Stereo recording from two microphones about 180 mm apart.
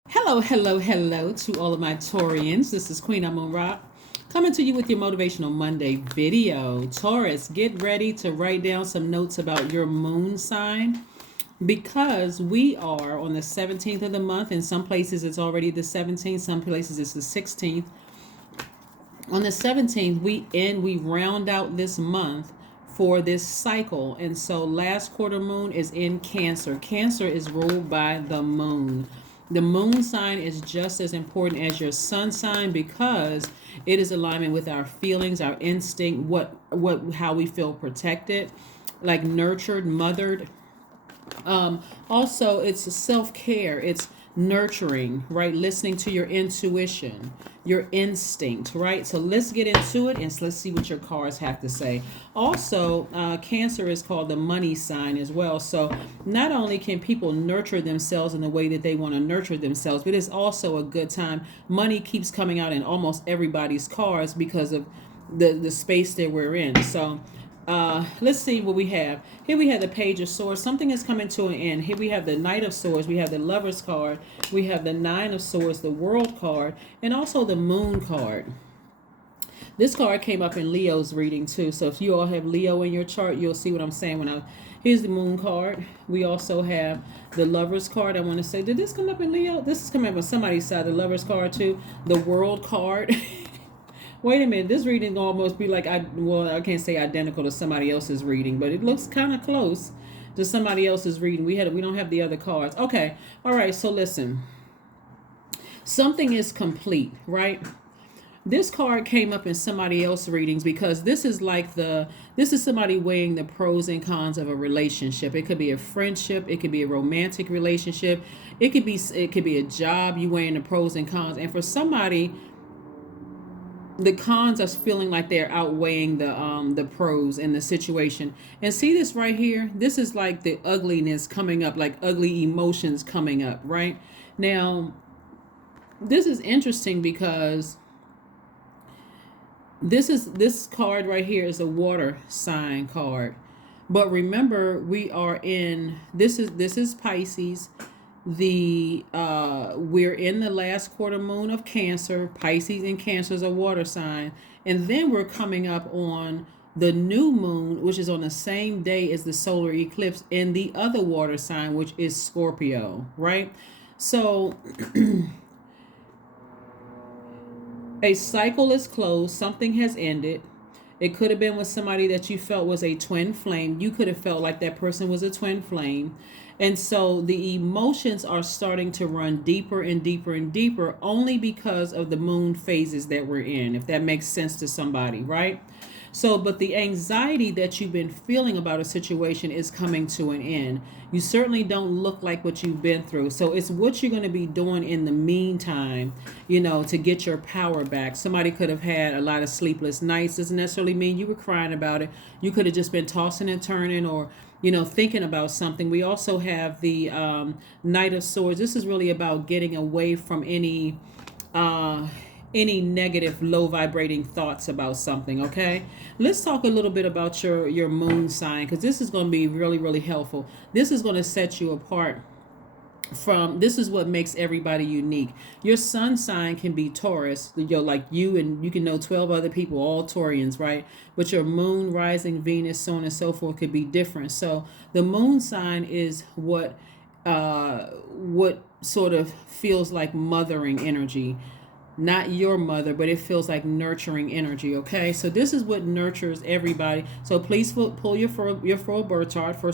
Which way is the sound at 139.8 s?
45° right (ahead or behind).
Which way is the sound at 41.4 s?
50° right (ahead or behind).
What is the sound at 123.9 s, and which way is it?
Speech, 50° right (ahead or behind).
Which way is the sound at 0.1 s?
35° right (ahead or behind).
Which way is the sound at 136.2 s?
45° right (ahead or behind).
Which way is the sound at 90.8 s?
45° right (ahead or behind).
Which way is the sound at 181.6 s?
45° right (ahead or behind).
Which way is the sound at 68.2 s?
40° right (ahead or behind).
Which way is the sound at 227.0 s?
45° right (ahead or behind).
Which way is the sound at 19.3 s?
40° right (ahead or behind).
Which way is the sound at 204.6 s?
45° right (ahead or behind).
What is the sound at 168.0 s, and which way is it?
Speech, 45° right (ahead or behind).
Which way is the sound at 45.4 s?
40° right (ahead or behind).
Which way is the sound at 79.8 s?
45° right (ahead or behind).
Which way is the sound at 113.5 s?
50° right (ahead or behind).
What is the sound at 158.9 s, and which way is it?
Speech, 45° right (ahead or behind).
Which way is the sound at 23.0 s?
40° right (ahead or behind).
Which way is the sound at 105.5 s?
45° right (ahead or behind).